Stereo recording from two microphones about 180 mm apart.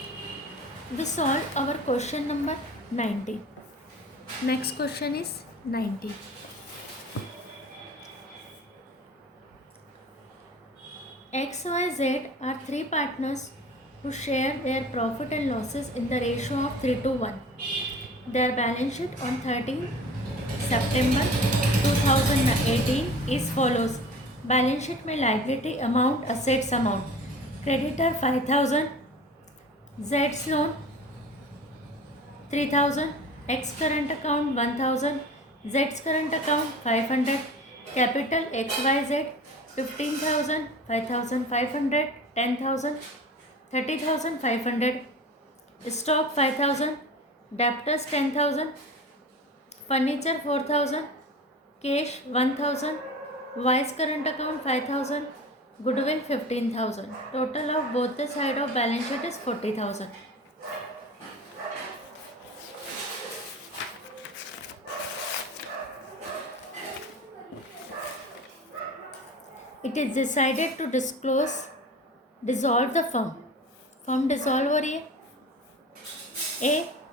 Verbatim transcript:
We solve our question number ninety. Next question is ninety. X, Y, Z are three partners who share their profit and losses in the ratio of three to one. Their balance sheet on thirteenth September two thousand eighteen is follows. Balance sheet में liability amount, assets amount. Creditor five thousand, Z's loan three thousand, X current account one thousand, Z's current account five hundred, capital X Y Z fifteen thousand, five thousand five hundred, ten thousand, thirty thousand five hundred, stock five thousand, debtors ten thousand, furniture four thousand, cash one thousand, Y's current account five thousand, goodwill fifteen thousand. Total of both the side of balance sheet is forty thousand. It is decided to disclose dissolve the firm. Firm dissolve हो रही है. A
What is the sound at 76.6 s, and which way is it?
A woman's voice, 40° left (ahead or behind).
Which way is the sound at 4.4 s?
65° left (ahead or behind).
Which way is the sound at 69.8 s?
40° left (ahead or behind).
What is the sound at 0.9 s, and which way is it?
A woman's voice, 40° left (ahead or behind).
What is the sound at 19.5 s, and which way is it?
A woman's voice, 40° left (ahead or behind).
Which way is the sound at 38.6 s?
40° left (ahead or behind).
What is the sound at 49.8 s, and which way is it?
A woman's voice, 35° left (ahead or behind).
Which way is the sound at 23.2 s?
40° left (ahead or behind).